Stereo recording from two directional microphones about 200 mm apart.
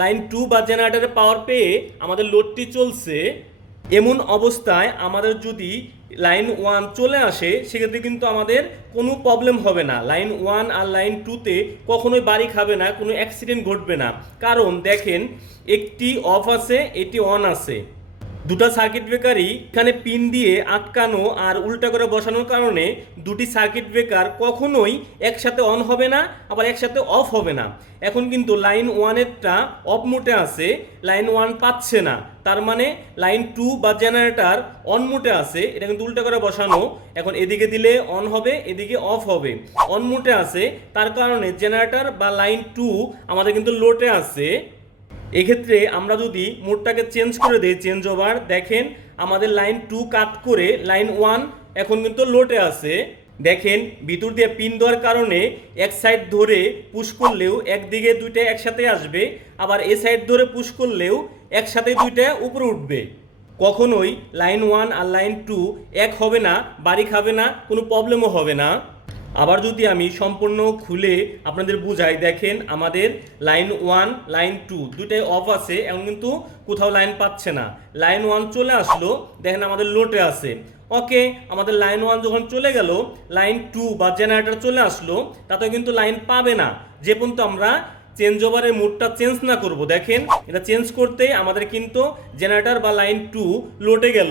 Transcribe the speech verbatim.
Line to বা জেনারেটরের পাওয়ার পেয়ে আমাদের লোডটি চলছে। এমন অবস্থায় আমাদের যদি লাইন ওয়ান চলে আসে সেক্ষেত্রে কিন্তু আমাদের কোনো প্রবলেম হবে না। লাইন ওয়ান আর লাইন টুতে কখনোই বাড়ি খাবে না, কোনো অ্যাক্সিডেন্ট ঘটবে না। কারণ দেখেন একটি অফ আছে, এটি অন আছে, দুটা সার্কিট ব্রেকারই এখানে পিন দিয়ে আটকানো আর উল্টা করে বসানোর কারণে দুটি সার্কিট ব্রেকার কখনোই একসাথে অন হবে না, আবার একসাথে অফ হবে না। এখন কিন্তু লাইন ওয়ানেরটা অফ মোডে আছে, লাইন ওয়ান পাচ্ছে না, তার মানে লাইন টু বা জেনারেটর অন মোডে আছে, এটা কিন্তু উল্টা করে বসানো। এখন এদিকে দিলে অন হবে, এদিকে অফ হবে। অন মোডে আছে তার কারণে জেনারেটর বা লাইন টু আমাদের কিন্তু লোডে আছে। এক্ষেত্রে আমরা যদি মোডটাকে চেঞ্জ করে দিই, চেঞ্জ ওভার, দেখেন আমাদের লাইন টু কাট করে লাইন ওয়ান এখন কিন্তু লোডে আছে। দেখেন ভিতর দিয়ে পিন দেওয়ার কারণে এক সাইড ধরে পুশ করলেও একদিকে দুইটা একসাথে আসবে, আবার এ সাইড ধরে পুশ করলেও একসাথে দুইটা উপরে উঠবে। কখনোই line one R line to এক হবে না, বাড়ি খাবে না, কোনো প্রবলেমও হবে না। আবার যদি আমি সম্পূর্ণ খুলে আপনাদের বুঝাই, দেখেন আমাদের লাইন ওয়ান লাইন টু দুটাই অফ আছে, এখন কিন্তু কোথাও লাইন পাচ্ছে না। লাইন ওয়ান চলে আসলো, দেখেন আমাদের লোডে আছে। ওকে, আমাদের লাইন ওয়ান যখন চলে গেল, লাইন টু বা জেনারেটর চলে আসলো, তাতে কিন্তু লাইন পাবে না যে পর্যন্ত আমরা চেঞ্জ ওভারের মোডটা চেঞ্জ না করব। দেখেন এটা চেঞ্জ করতেই আমাদের কিন্তু জেনারেটর বা লাইন টু লোডে গেল।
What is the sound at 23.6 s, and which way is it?
Speech, 50° right (ahead or behind).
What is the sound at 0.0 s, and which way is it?
A man's voice, 50° right (ahead or behind).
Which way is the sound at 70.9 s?
55° right (ahead or behind).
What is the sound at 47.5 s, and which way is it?
A man's voice, 50° right (ahead or behind).